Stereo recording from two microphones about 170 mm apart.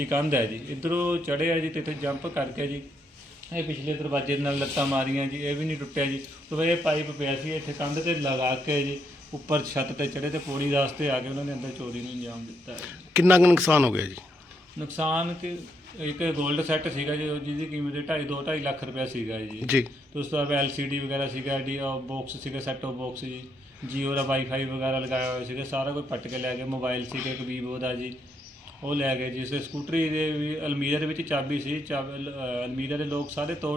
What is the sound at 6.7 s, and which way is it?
A man's voice, 5° right (ahead or behind).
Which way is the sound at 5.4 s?
50° right (ahead or behind).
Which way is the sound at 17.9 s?
5° right (ahead or behind).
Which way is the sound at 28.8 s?
10° right (ahead or behind).